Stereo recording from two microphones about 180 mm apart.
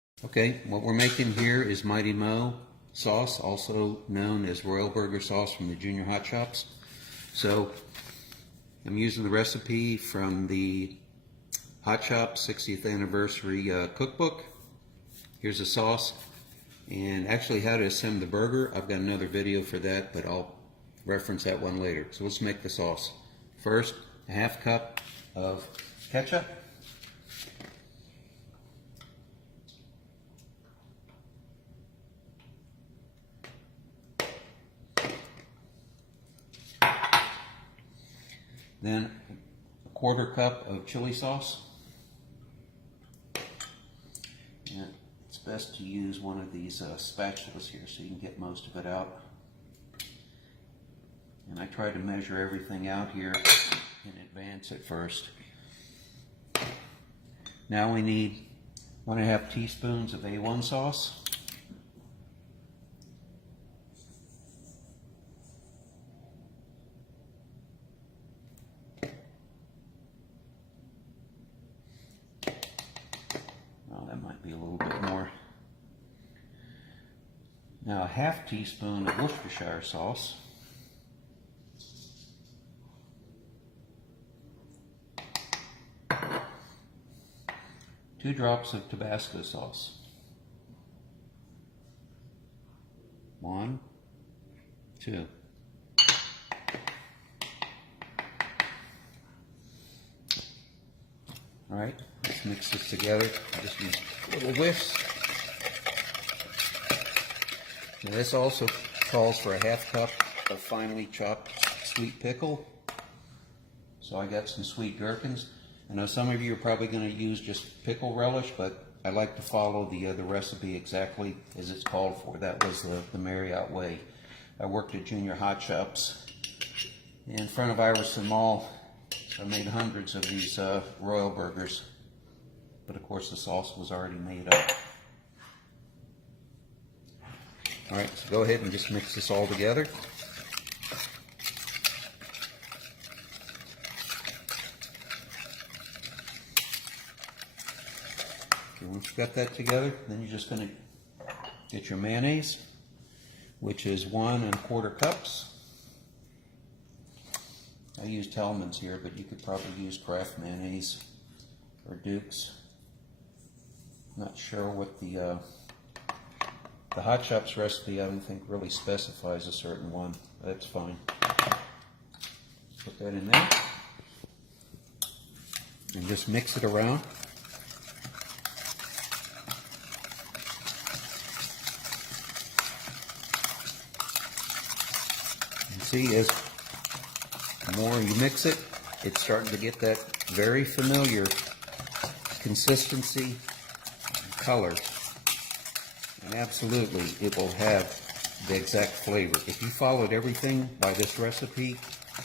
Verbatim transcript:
Okay, what we're making here is Mighty Mo sauce, also known as Royal Burger sauce from the Junior Hot Shops. So I'm using the recipe from the Hot Shop sixtieth anniversary uh, cookbook. Here's the sauce, and actually how to assemble the burger. I've got another video for that, but I'll reference that one later. So let's make the sauce. First, a half cup of ketchup. Then a quarter cup of chili sauce. And it's best to use one of these uh, spatulas here so you can get most of it out. And I try to measure everything out here in advance at first. Now we need one and a half teaspoons of A one sauce. Well, that might be a little bit more. Now a half teaspoon of Worcestershire sauce. Two drops of Tabasco sauce. One, two. All right, let's mix this together. Just use little whiffs. Now this also calls for a half cup of finely chopped sweet pickle. So I got some sweet gherkins. I know some of you are probably going to use just pickle relish, but I like to follow the uh, the recipe exactly as it's called for. That was the, the Marriott way. I worked at Junior Hot Shops in front of Iverson Mall. So I made hundreds of these uh, Royal Burgers, but of course the sauce was already made up. All right, so go ahead and just mix this all together. Once you've got that together, then you're just going to get your mayonnaise, which is one and a quarter cups. I use Tellman's here, but you could probably use Kraft mayonnaise or Duke's. Not sure what the uh, the Hot Shops recipe, I don't think, really specifies a certain one. That's fine. Put that in there and just mix it around. See, as the more you mix it, it's starting to get that very familiar consistency and color. And absolutely, it will have the exact flavor. If you followed everything by this recipe,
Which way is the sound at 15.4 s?
70° left (ahead or behind).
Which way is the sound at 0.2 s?
60° left (ahead or behind).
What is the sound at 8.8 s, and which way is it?
Speech, 80° left.